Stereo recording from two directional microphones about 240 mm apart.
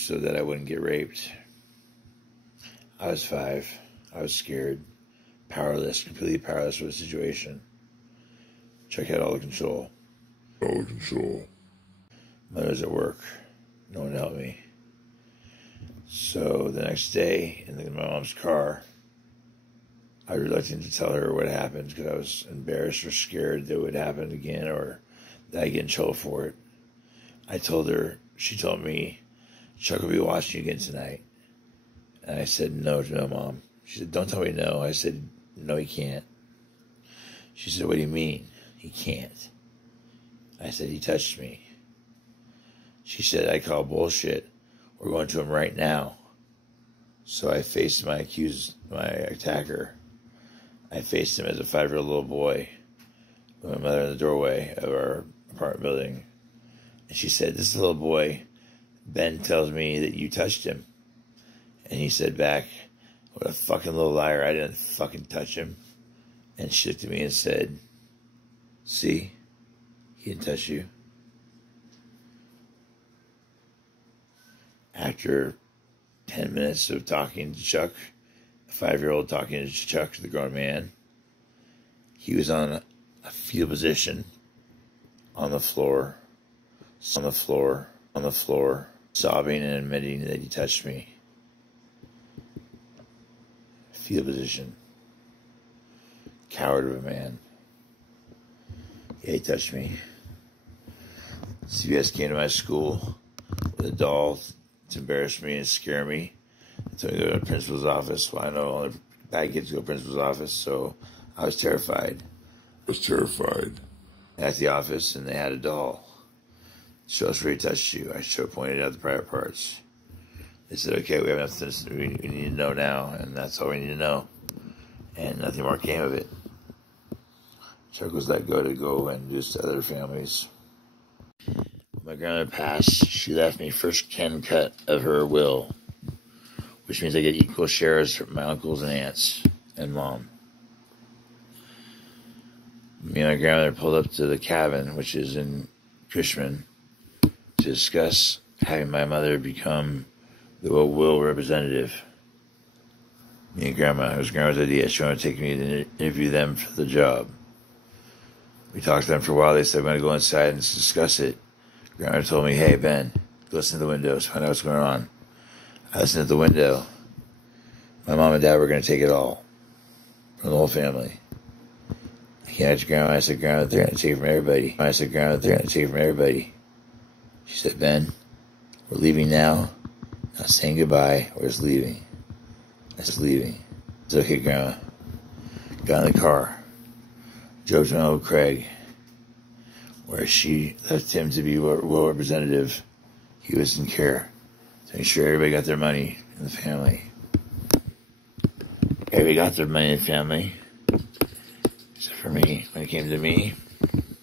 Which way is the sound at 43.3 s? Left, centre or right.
Centre.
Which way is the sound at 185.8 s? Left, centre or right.
Centre.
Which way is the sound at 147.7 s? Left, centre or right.
Centre.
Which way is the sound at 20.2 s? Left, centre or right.
Centre.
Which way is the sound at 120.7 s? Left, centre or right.
Centre.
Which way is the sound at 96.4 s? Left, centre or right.
Centre.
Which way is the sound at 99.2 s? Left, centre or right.
Centre.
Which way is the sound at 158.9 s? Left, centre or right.
Centre.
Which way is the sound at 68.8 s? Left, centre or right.
Centre.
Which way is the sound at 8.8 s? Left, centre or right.
Centre.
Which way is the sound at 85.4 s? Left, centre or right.
Centre.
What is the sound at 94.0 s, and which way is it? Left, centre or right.
Speech, centre.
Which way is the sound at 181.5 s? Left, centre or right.
Centre.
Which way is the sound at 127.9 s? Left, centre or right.
Centre.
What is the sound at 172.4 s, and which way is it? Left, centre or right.
Speech, centre.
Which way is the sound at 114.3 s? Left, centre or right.
Centre.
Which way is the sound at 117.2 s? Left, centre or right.
Centre.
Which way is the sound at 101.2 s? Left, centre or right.
Centre.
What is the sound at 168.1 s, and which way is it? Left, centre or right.
Speech, centre.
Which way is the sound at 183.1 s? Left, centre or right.
Centre.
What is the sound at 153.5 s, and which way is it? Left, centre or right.
Speech, centre.